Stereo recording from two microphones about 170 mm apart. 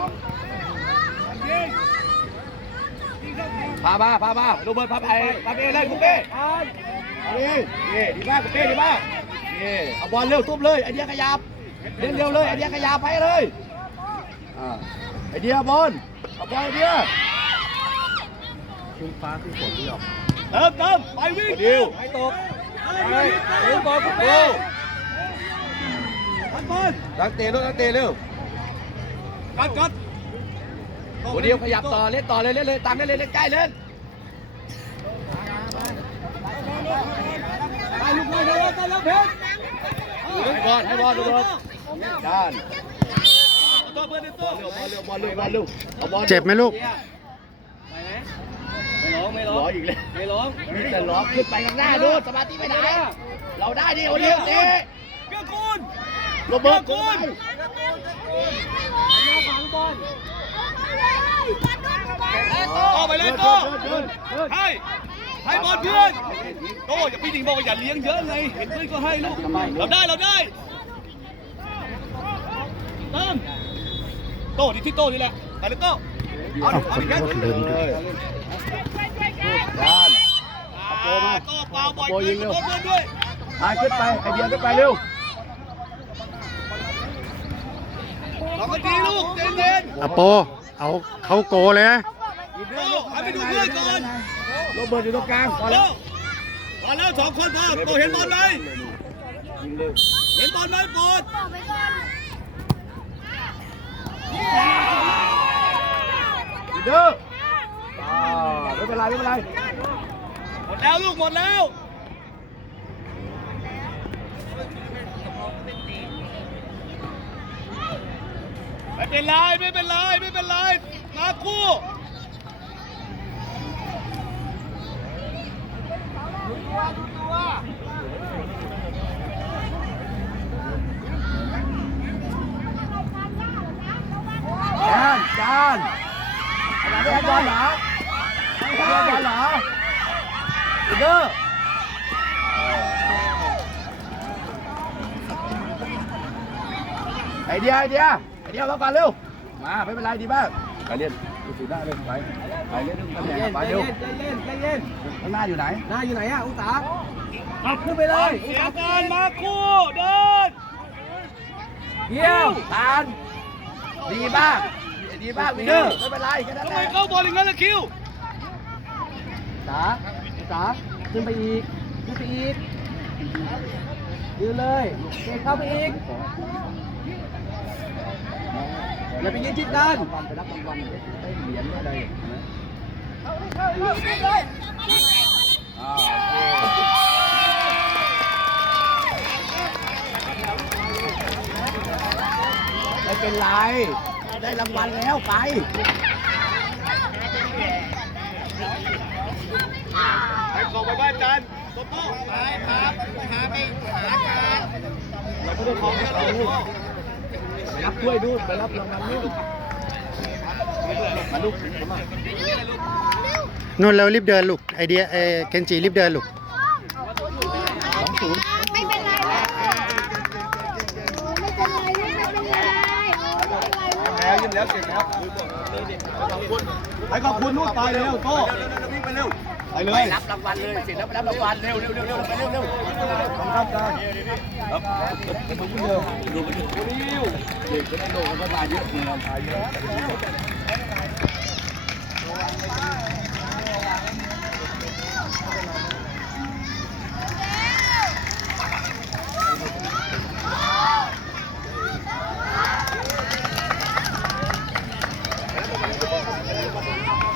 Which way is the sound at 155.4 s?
25° left (ahead or behind).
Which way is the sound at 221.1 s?
25° left (ahead or behind).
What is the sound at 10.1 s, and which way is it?
A man's voice, 20° left (ahead or behind).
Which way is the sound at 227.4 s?
5° left (ahead or behind).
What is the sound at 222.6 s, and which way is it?
Run, 25° left (ahead or behind).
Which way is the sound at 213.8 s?
10° right (ahead or behind).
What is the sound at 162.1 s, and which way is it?
Speech, 15° left (ahead or behind).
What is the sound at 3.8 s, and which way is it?
Speech, 35° left (ahead or behind).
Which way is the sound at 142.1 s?
5° right (ahead or behind).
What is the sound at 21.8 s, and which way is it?
Speech, 40° left (ahead or behind).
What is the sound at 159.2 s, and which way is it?
Speech, 30° right (ahead or behind).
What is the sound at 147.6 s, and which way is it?
Speech, 15° left (ahead or behind).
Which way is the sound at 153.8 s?
20° left (ahead or behind).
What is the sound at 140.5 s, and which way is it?
Run, 10° right (ahead or behind).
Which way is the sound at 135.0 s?
15° right (ahead or behind).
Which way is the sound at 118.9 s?
65° right (ahead or behind).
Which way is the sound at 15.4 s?
15° left (ahead or behind).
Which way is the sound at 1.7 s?
90° right.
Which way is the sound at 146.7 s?
5° right (ahead or behind).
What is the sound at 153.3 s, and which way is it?
Speech, centre (ahead or behind).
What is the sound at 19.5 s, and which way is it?
Speech, 45° right (ahead or behind).